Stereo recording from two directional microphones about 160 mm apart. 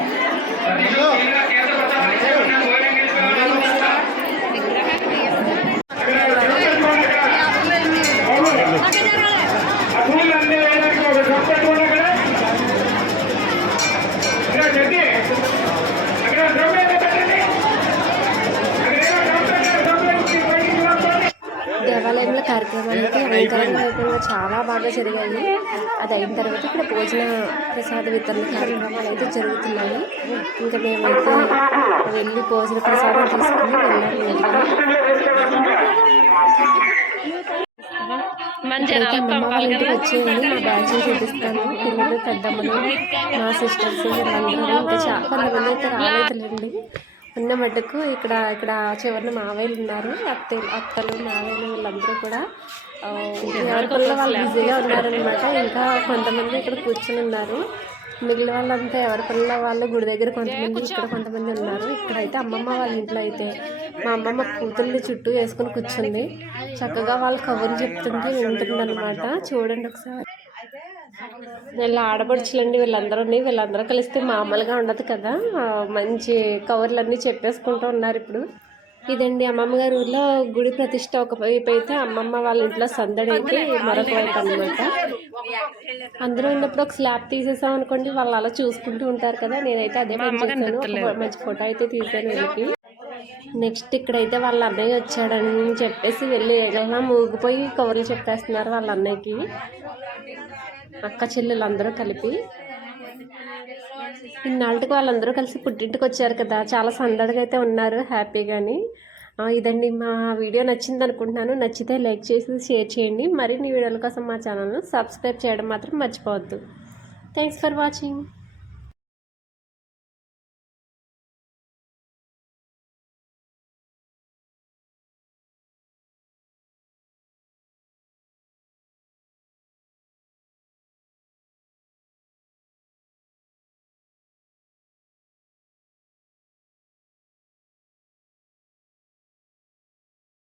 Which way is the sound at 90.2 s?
Centre (ahead or behind).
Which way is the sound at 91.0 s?
25° right (ahead or behind).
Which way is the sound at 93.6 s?
25° right (ahead or behind).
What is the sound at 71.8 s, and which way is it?
A woman's voice, 35° right (ahead or behind).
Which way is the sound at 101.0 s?
25° right (ahead or behind).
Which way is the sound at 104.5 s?
30° right (ahead or behind).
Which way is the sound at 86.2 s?
25° right (ahead or behind).